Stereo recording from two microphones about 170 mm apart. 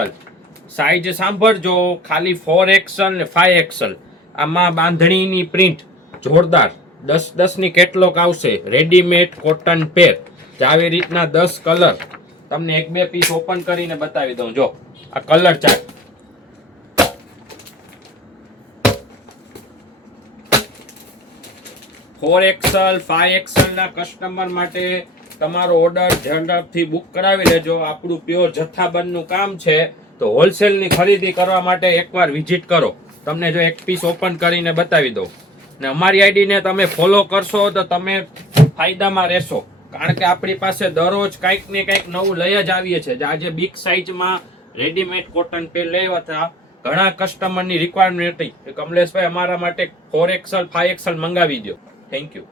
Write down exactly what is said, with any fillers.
Size સાંભળજો, ખાલી four Excel ને ફાઈવ એક્સલ. આમાં બાંધણીની પ્રિન્ટ જોરદાર, દસ દસ ની કેટલોગ આવશે, રેડીમેડ કોટન પેર. આવી રીતના દસ કલર તમને એક બે પીસ ઓપન કરીને બતાવી દઉં. જો આ colour chart, four Excel five Excel ના કસ્ટમર માટે તમારો ઓર્ડર ઝડપથી બુક કરાવી લેજો. આપણું પ્યોર જથ્થાબંધનું કામ છે, તો હોલસેલની ખરીદી કરવા માટે એકવાર વિઝિટ કરો. તમને જો એક પીસ ઓપન કરીને બતાવી દઉં. ને અમારી આઈડીને તમે ફોલો કરશો તો તમે ફાયદામાં રહેશો, કારણ કે આપણી પાસે દરરોજ કંઈક ને કંઈક નવું લઈ જ આવીએ છીએ. આજે બિગ સાઇઝમાં રેડીમેડ કોટન પેર લેવા હતા, ઘણા કસ્ટમરની રિક્વાયરમેન્ટ હતી કે કમલેશભાઈ અમારા માટે ફોર એક્સલ ફાઈવ એક્સલ મંગાવી દો. Thank you.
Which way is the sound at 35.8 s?
5° left (ahead or behind).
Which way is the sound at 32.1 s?
5° left (ahead or behind).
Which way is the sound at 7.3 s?
45° left (ahead or behind).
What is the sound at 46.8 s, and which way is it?
A man's voice, 15° right (ahead or behind).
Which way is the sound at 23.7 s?
70° left (ahead or behind).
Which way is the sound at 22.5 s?
85° left.